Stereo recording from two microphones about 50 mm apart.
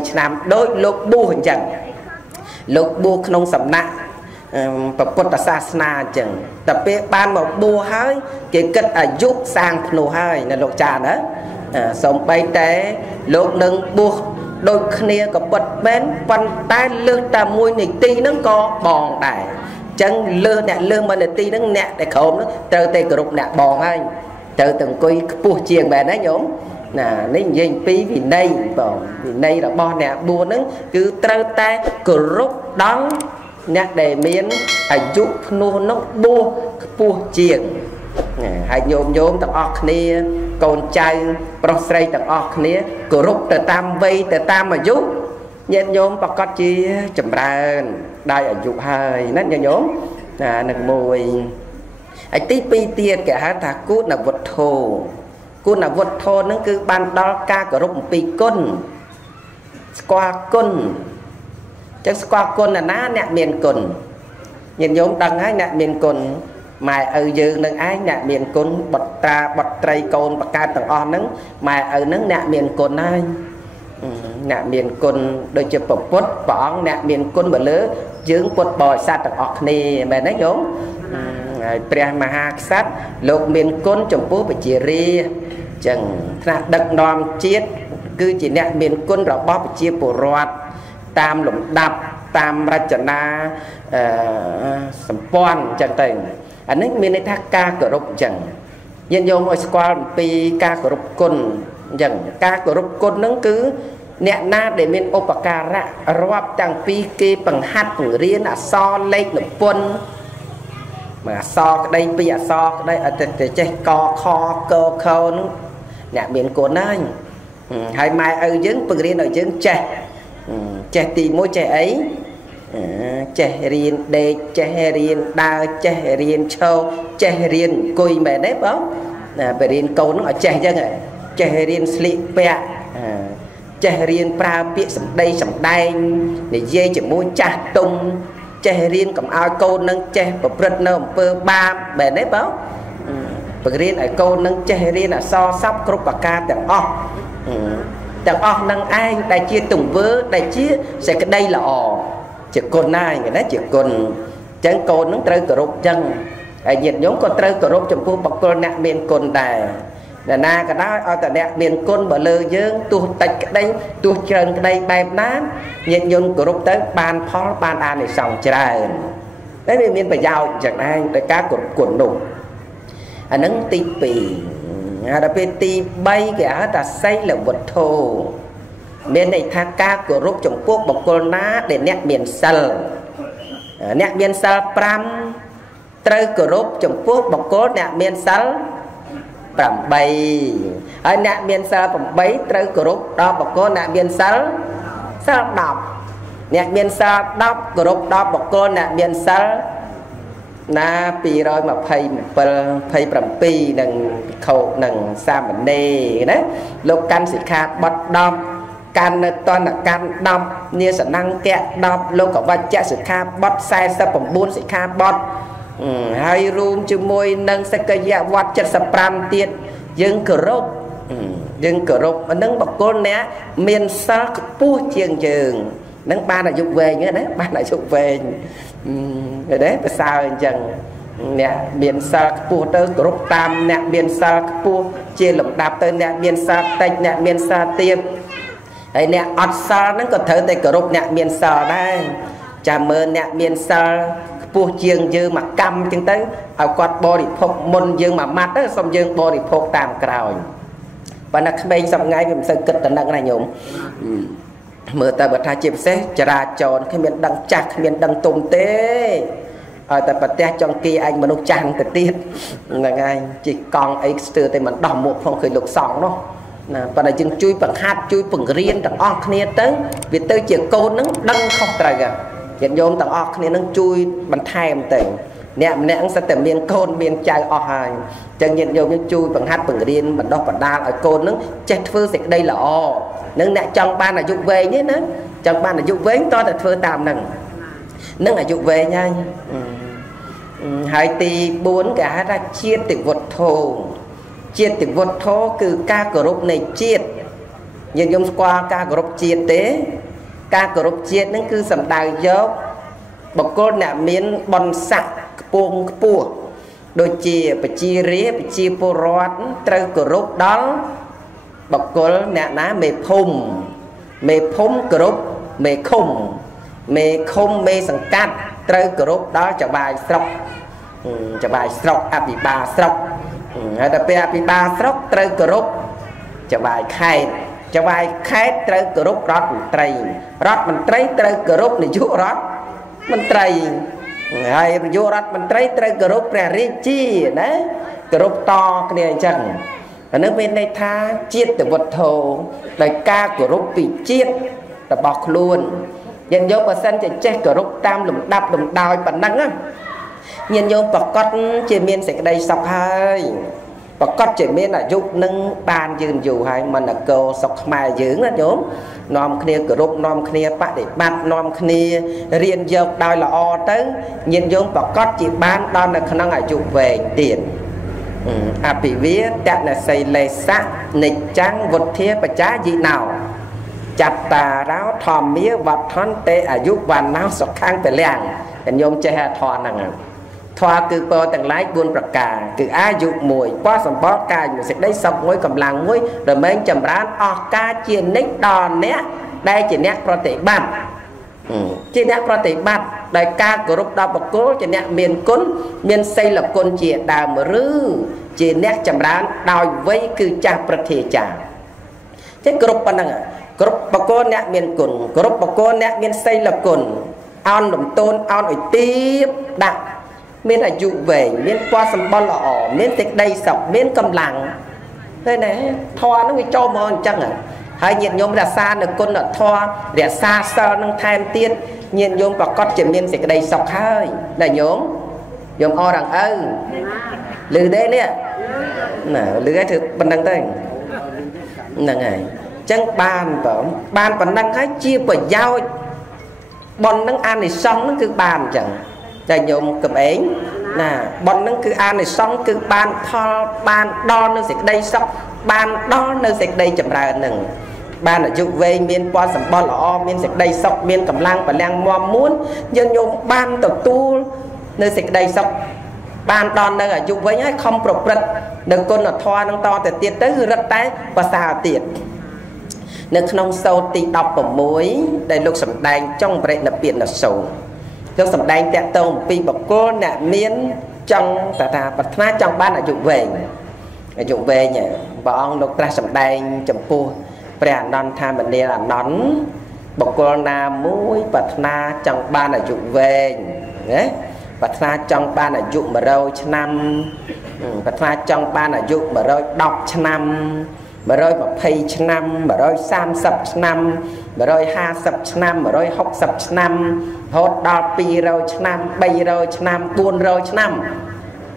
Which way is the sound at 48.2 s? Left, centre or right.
Centre.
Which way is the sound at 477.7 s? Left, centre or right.
Centre.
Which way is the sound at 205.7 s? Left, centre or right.
Right.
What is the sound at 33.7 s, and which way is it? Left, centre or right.
A man's voice, right.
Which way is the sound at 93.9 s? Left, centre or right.
Centre.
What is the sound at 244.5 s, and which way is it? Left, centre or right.
Speech, centre.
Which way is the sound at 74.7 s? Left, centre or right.
Right.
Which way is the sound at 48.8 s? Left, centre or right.
Right.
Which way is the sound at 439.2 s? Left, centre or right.
Centre.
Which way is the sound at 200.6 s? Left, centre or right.
Centre.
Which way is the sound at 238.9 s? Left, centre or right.
Centre.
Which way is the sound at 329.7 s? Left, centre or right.
Centre.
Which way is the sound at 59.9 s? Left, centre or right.
Centre.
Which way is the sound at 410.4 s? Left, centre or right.
Right.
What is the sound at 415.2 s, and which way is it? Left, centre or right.
A man's voice, centre.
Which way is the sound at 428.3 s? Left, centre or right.
Centre.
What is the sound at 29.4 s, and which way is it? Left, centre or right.
A man's voice, right.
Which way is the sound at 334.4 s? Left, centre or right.
Centre.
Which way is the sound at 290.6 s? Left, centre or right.
Right.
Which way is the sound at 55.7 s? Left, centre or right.
Centre.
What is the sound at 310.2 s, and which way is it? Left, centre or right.
A man's voice, centre.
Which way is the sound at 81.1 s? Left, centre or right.
Centre.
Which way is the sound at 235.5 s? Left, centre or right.
Centre.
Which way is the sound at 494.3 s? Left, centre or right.
Centre.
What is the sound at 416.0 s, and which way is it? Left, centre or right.
A woman's voice, right.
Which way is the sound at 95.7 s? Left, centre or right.
Centre.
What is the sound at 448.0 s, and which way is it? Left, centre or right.
A man's voice, centre.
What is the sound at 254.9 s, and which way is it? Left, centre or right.
A man's voice, centre.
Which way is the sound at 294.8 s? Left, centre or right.
Right.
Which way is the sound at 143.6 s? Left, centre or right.
Centre.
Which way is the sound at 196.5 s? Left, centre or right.
Centre.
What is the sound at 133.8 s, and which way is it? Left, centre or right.
Speech, centre.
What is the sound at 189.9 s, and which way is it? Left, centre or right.
A man's voice, centre.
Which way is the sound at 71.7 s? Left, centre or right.
Centre.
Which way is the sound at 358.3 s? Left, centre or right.
Centre.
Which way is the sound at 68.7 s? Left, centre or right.
Centre.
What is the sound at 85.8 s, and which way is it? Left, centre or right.
A woman's voice, centre.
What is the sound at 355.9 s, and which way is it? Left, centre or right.
A man's voice, centre.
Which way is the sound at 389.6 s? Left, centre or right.
Centre.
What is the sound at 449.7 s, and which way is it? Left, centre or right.
A man's voice, centre.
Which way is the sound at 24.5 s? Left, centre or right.
Centre.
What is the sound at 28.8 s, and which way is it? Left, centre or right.
A man's voice, right.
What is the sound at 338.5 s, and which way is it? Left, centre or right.
A woman's voice, centre.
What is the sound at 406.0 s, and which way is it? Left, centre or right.
A woman's voice, centre.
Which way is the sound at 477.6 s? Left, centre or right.
Centre.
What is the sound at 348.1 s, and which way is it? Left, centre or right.
A man's voice, centre.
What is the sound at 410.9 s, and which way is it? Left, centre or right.
A man's voice, centre.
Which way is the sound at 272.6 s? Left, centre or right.
Centre.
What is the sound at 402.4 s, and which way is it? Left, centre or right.
A woman's voice, centre.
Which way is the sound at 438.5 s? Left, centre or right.
Right.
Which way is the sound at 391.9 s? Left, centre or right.
Centre.